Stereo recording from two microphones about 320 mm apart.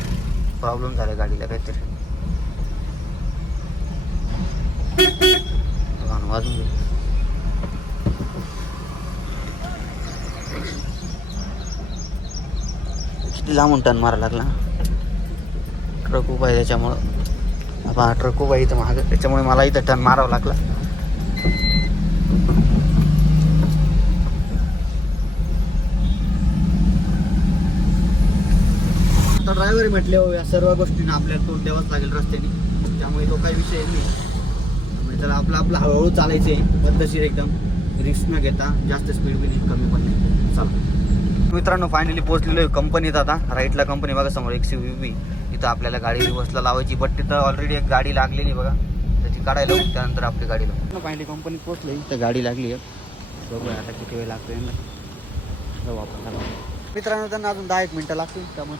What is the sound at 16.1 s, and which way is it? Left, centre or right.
Speech, centre.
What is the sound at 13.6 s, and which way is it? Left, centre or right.
Speech, centre.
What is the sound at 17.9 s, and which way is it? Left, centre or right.
Speech, centre.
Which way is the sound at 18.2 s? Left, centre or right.
Centre.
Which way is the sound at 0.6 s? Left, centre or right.
Centre.